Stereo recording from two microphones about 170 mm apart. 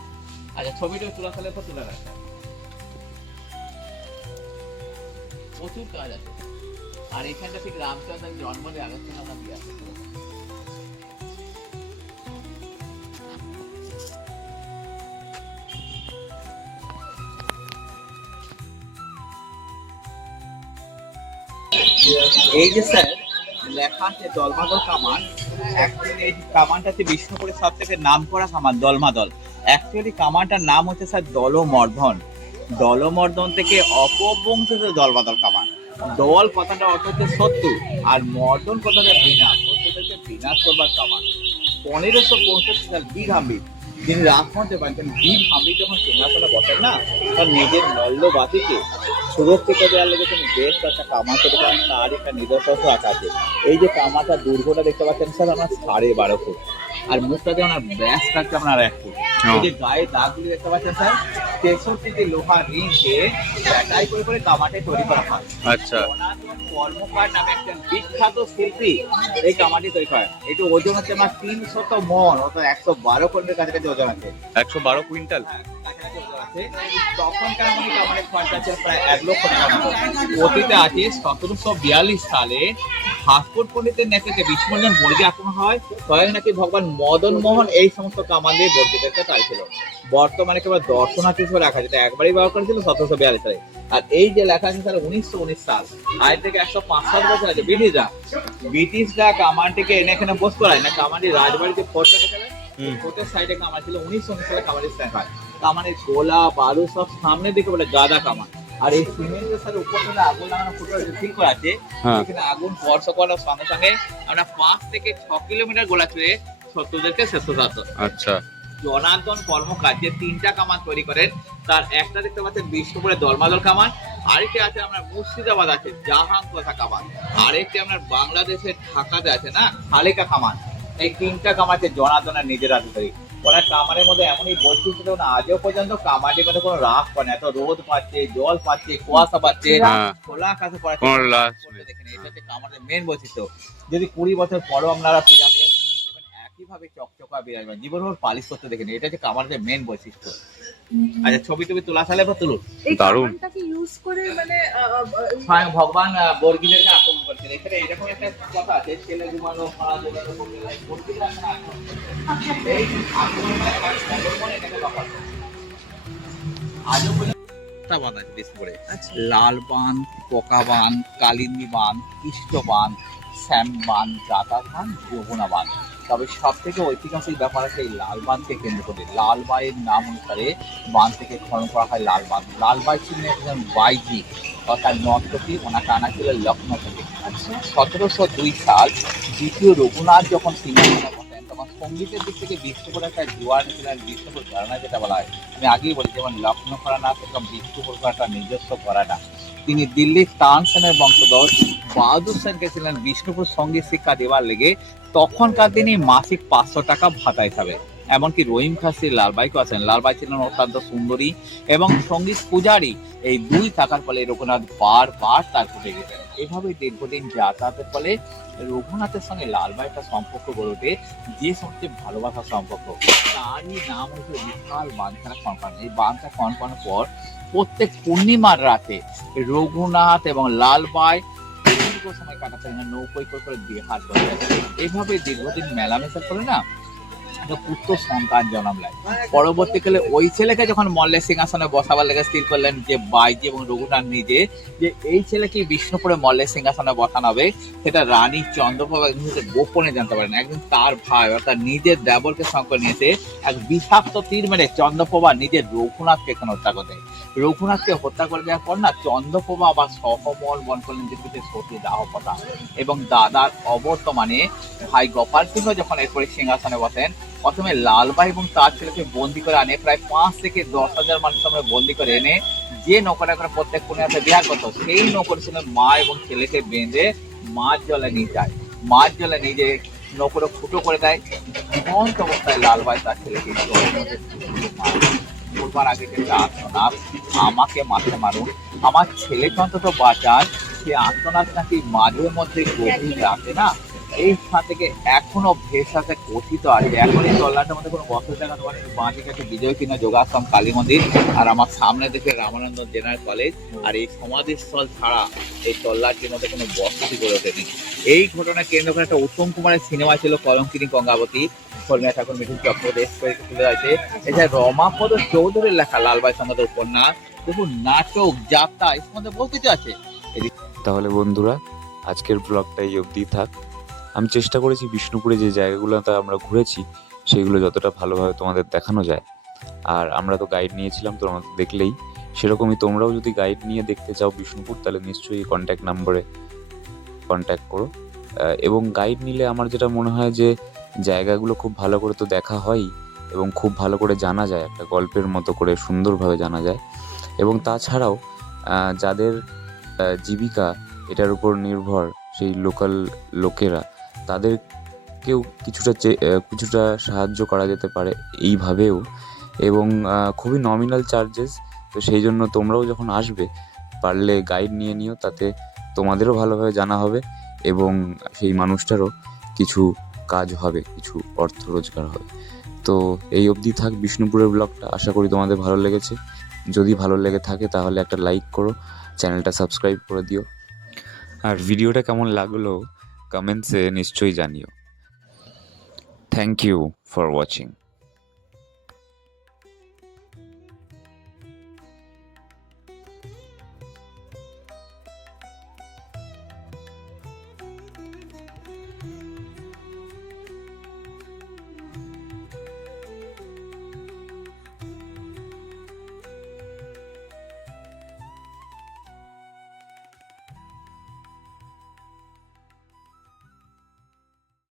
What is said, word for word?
আচ্ছা ছবিটা তোলা তাহলে তো তুলে রাখা প্রচুর কাজ আছে। আর এখানটা ঠিক রামচন্দ্রের জন্মলে আলোচনা দিয়ে আছে। এই যে স্যার লেখা আছে দলমাদল কামান, অ্যাকচুয়ালি এই কামানটা হচ্ছে বিষ্ণুপুরের সব থেকে নাম করা কামান দলমাদল। অ্যাকচুয়ালি কামানটার নাম হচ্ছে স্যার দলমর্ধন। দলমর্ধন থেকে অপবংশিত দলমাদল কামান। দল কথাটা অর্থ হচ্ছে শত্রু, আর মর্ধন কথাটা বিনাশ, শত্রুদেরকে বিনাশ করবার কামান। পনেরোশো পঁয়ষট্টি সাল বীর হাম্বির, যিনি রাজমন্ত্রী পাচ্ছেন, বীর হাম্বির যখন সিংহাসনে বসেন না, তার নিজের মল্লবাদীকে সুরক্ষিত দেওয়ার লেগে তিনি বেশ একটা কামান তৈরি করেন। তার একটা নিদর্শন রাখা আছে। এই যে কামানটা দুর্গটা দেখতে পাচ্ছেন স্যার আপনার সাড়ে বারো ফুট, আর মুখটা যেমন ব্যাস থাকছে আপনার এক ফুট। এই যে গায়ে দাগগুলি দেখতে পাচ্ছেন স্যার, তেষট্টিটি লোহার রিংকে ব্যাটাই করে করে কামানটা তৈরি করা হয়। আচ্ছা, কর্মকার নামে একজন বিখ্যাত শিল্পী এই কামানটি তৈরি করেন। এটা ওজন হচ্ছে আমার তিনশত মন, অর্থাৎ একশো বারো কুইন্টাল কাছাকাছি ওজন আছে। একশো বারো কুইন্টাল তখনকার আমাদের কামানের খরচা আছে প্রায় এক লক্ষ টাকার মতো। অতীতে আছে সতেরোশো বিয়াল্লিশ সালে হাসপুর পণ্ডিতের নেতৃত্বে বিষ্ণুরঞ্জন বর্গী আক্রমণ হয়, স্বয়ং নাকি ভগবান মদন মোহন এই সমস্ত কামান দিয়ে বর্গীদেরকে চাইছিল। বর্তমানে কেবল দর্শনার্থী হিসেবে রাখা যেটা একবারই ব্যবহার করেছিল সতেরোশো বিয়াল্লিশ সালে। আর এই যে লেখা আছে স্যার উনিশশো উনিশ সাল, আজ থেকে একশো পাঁচ সাত বছর আছে। ব্রিটিশরা ব্রিটিশরা কামানটিকে এনে এখানে বোস করায় না, কামানটি রাজবাড়িতে ফোর্টে গেলে ফোর্টের সাইডে কামান ছিল। উনিশশো উনিশ সালে কামানটি স্ট্যান্ড হয়। কামানের গোলা বারু সব সামনের দিকে বলে গাদা কামান। আর এই সিমেন্টের সাথে উপর থেকে আগুন লাগানো ফুটো ফিল করা আছে, এখানে আগুন স্পর্শ করার সঙ্গে সঙ্গে আমরা পাঁচ থেকে ছ কিলোমিটার গোলা ছুঁয়ে শত্রুদেরকে শেষ করতে হতো। আচ্ছা, জনার্দন কর্মকার যে তিনটা কামান তৈরি করেন, তার একটা দেখতে পাচ্ছেন বিষ্ণুপুরের দলমাদল কামান, আরেকটি আছে আপনার মুর্শিদাবাদ আছে জাহাং কথা কামান, আরেকটি আপনার বাংলাদেশের ঢাকাতে আছে না হালেকা কামান। এই তিনটা কামান আছে জনার্দনের নিজের হাতে তৈরি। ওনার কামানের মধ্যে এমনই বৈশিষ্ট্য না আজও পর্যন্ত কামানটির মধ্যে কোনো রাগ করে না। এত রোদ পাচ্ছে, জল পাচ্ছে, কুয়াশা পাচ্ছে, খোলা আকাশে পড়াচ্ছে, দেখেন এটা হচ্ছে কামানের মেন বৈশিষ্ট্য। যদি কুড়ি বছর পরও আপনারা ফিরে আসেন একইভাবে চকচকা বিরাজমান, জীবনভর পালিশ করতে দেখেন, এটা হচ্ছে কামানের মেন বৈশিষ্ট্য। আচ্ছা, ছবি টবি তোলা চালে বা তুলুন। দারুণ ইউজ করে মানে স্বয়ং ভগবান বর্গীদেরকে আক্রমণ করছেন। এখানে এরকম একটা কথা আছে, ছেলে ঘুমানো মারা জোগানো বর্গীরা এই আক্রমণ মানে এটাকে লক্ষ্য করে আজও পর্যন্ত বাঁধ আছে বিষ্ণুপুরে। লাল বান, পোকা বান, কালিন্দী বান, কৃষ্ণ বান, শ্যাম বান, জাতা বান, যমুনা বান। তবে সব থেকে ঐতিহাসিক ব্যাপার আছে এই লাল বাঁধকে কেন্দ্র করে। লাল বাইয়ের নাম অনুসারে বাঁধ থেকে খনন করা হয় লাল বাঁধ। লাল বাই ছিলেন একজন বাইজি অর্থাৎ নর্তকী, ওনাকে আনা ছিল লখনৌ থেকে। সতেরোশো দুই সাল দ্বিতীয় রঘুনাথ যখন সিংহাসনে বসেন, তখন সঙ্গীতের দিক থেকে বিষ্ণুপুর একটা জোয়ার ছিলেন, বিষ্ণুপুর ঘরানা যেটা বলা হয়। আমি আগেই বলি যেমন লখনৌ ঘরানা এবং বিষ্ণুপুর একটা নিজস্ব ঘরানা। তিনি দিল্লির তানসেনের বংশধর বাহাদুর সেনকে ছিলেন বিষ্ণুপুর সঙ্গীত শিক্ষা দেওয়ার লেগে তখনকার দিনে মাসিক পাঁচশো টাকা ভাতা হিসাবে। এমনকি রহিম খাসি লালবাইকে আছেন, লালবাই ছিলেন অত্যন্ত সুন্দরী এবং সঙ্গীত পূজারী। এই দুই থাকার ফলে রঘুনাথ বারবার তার এভাবে দীর্ঘদিন যাতায়াতের ফলে রঘুনাথের সঙ্গে লালবাই একটা সম্পর্ক গড়ে ওঠে, যে সবচেয়ে ভালোবাসার সম্পর্ক। তারই নাম হচ্ছে বিশাল বাঞ্ছানা কনকন। এই বাঞ্ছা কনকনের পর প্রত্যেক পূর্ণিমার রাতে রঘুনাথ এবং লালবাই দীর্ঘ সময় কাটাতে নৌকোয় করে বিহার করে। এভাবে দীর্ঘদিন মেলামেশা করে না একটা পুত্র সন্তান জন্ম নেয়। পরবর্তীকালে ওই ছেলেকে যখন মল্লের সিংহাসনে বসাবার লেগে স্থির করলেন যে বাইজি এবং রঘুনাথ নিজে, যে এই ছেলেকে বিষ্ণুপুরে মল্লের সিংহাসনে বসানো হবে, সেটা রানী চন্দ্রপ্রভা গোপনে জানতে পারেন। একদিন তার ভাই অর্থাৎ নিজের দেবরকে সঙ্গে নিয়েছে এক বিষাক্ত তীর মেরে চন্দ্রপ্রভা নিজের রঘুনাথকে এখানে হত্যা করে দেয়। রঘুনাথকে হত্যা করে দেওয়ার পর না চন্দ্রপ্রভা আবার সহমল বন করলেন যে সতী দাহ প্রথা, এবং দাদার অবর্তমানে ভাই গোপাল সিংহ যখন এরপরে সিংহাসনে বসেন, প্রথমে লালবাই এবং তার ছেলেকে বন্দি করে আনে, প্রায় পাঁচ থেকে দশ হাজার মানুষ আমরা বন্দি করে এনে যে নৌকাটা করে প্রত্যেক পূর্ণিমাতে বিহার করতো, সেই নৌকার সঙ্গে মা এবং ছেলেকে বেঁধে মাছ জলে নিয়ে যায়। মাছ জলে নিয়ে যে নৌকোটা ফুটো করে দেয়। জীবন্ত অবস্থায় লালবাই তার ছেলেকে বলবার আগে যেটা আত্মনাথ, আমাকে মাথা মারুন, আমার ছেলেকে অন্তত বাঁচান। সে আত্মনাথ নাকি মাঝে মধ্যে গভীর রাতে না এই স্থান থেকে এখনো ভেসাতে কথিত আছে। এখন এই তল্লাটের মধ্যে কোনো বছর দেখাতে পারেন। বাঁদিকে আছে বিজয় কিনা যোগাশ্রম কালী মন্দির, আর আমার সামনে দেখে রামানন্দ জেনারেল কলেজ। আর এই সমাধিস্থল ছাড়া এই তল্লাটির মধ্যে কোনো বসতি গড়ে ওঠেনি। এই ঘটনা কেন্দ্র করে একটা উত্তম কুমারের সিনেমা ছিল কলঙ্কিনী গঙ্গাবতী, কর্মিয়া ঠাকুর মিঠুন চক্রবর্তী তুলে আছে। এছাড়া রমাপদ চৌধুরীর লেখা লালবাই সম্বন্ধে উপন্যাস, দেখুন নাটক, যাত্রা, এর সম্বন্ধে বহু কিছু আছে। তাহলে বন্ধুরা আজকের ব্লগটা এই অবধি থাক। আমি চেষ্টা করেছি বিষ্ণুপুরে যে জায়গাগুলোতে আমরা ঘুরেছি সেগুলো যতটা ভালোভাবে তোমাদের দেখানো যায়। আর আমরা তো গাইড নিয়েছিলাম, তোমরা দেখলেই। সেরকমই তোমরাও যদি গাইড নিয়ে দেখতে চাও বিষ্ণুপুর, তাহলে নিশ্চয়ই কন্ট্যাক্ট নাম্বারে কন্ট্যাক্ট করো। এবং গাইড নিলে আমার যেটা মনে হয় যে জায়গাগুলো খুব ভালো করে তো দেখা হয় এবং খুব ভালো করে জানা যায়, একটা গল্পের মতো করে সুন্দরভাবে জানা যায়। এবং তাছাড়াও যাদের জীবিকা এটার উপর নির্ভর, সেই লোকাল লোকেরা, তাদেরকেও কিছুটা কিছুটা সাহায্য করা যেতে পারে এইভাবেও, এবং খুবই নমিনাল চার্জেস। তো সেই জন্য তোমরাও যখন আসবে পারলে গাইড নিয়ে নিও, তাতে তোমাদেরও ভালোভাবে জানা হবে এবং সেই মানুষটারও কিছু কাজ হবে, কিছু অর্থ রোজগার হবে। তো এই অবধি থাক বিষ্ণুপুরের ব্লগটা। আশা করি তোমাদের ভালো লেগেছে। যদি ভালো লেগে থাকে তাহলে একটা লাইক করো, চ্যানেলটা সাবস্ক্রাইব করে দিও, আর ভিডিওটা কেমন লাগলো কমেন্টসে নিশ্চয়ই জানিও। Thank you for watching.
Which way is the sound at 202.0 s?
45° left (ahead or behind).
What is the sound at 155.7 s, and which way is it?
A man's voice, 15° right (ahead or behind).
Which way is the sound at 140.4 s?
45° left (ahead or behind).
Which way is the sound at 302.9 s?
85° left.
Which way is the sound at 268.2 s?
15° left (ahead or behind).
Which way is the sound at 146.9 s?
20° left (ahead or behind).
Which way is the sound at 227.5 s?
25° left (ahead or behind).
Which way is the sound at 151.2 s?
90° left.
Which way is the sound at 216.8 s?
35° left (ahead or behind).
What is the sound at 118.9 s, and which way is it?
Speech, 90° left.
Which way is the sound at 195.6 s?
20° left (ahead or behind).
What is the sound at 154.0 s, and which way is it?
Speech, 45° right (ahead or behind).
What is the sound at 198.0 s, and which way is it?
Speech, 15° left (ahead or behind).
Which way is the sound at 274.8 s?
55° right (ahead or behind).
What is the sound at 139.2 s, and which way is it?
Speech, 25° left (ahead or behind).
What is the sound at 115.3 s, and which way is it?
Speech, 90° left.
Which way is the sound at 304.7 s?
50° left (ahead or behind).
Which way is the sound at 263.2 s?
15° left (ahead or behind).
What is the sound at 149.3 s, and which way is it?
Speech, 45° left (ahead or behind).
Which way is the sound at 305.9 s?
35° left (ahead or behind).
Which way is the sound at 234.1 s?
60° right (ahead or behind).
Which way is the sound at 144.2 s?
10° left (ahead or behind).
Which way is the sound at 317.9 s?
60° left (ahead or behind).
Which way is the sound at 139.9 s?
5° left (ahead or behind).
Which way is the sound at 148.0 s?
30° left (ahead or behind).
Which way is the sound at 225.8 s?
25° left (ahead or behind).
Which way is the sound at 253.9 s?
25° left (ahead or behind).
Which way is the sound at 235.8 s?
25° left (ahead or behind).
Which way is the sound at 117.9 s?
15° left (ahead or behind).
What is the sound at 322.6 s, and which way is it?
Speech, 40° right (ahead or behind).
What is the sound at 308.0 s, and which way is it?
Speech, 60° left (ahead or behind).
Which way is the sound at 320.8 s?
45° right (ahead or behind).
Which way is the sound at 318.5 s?
45° left (ahead or behind).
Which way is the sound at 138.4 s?
15° left (ahead or behind).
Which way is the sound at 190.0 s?
20° left (ahead or behind).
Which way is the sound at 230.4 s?
25° left (ahead or behind).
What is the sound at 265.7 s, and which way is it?
A man's voice, 20° left (ahead or behind).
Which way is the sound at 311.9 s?
25° left (ahead or behind).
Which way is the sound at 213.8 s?
30° left (ahead or behind).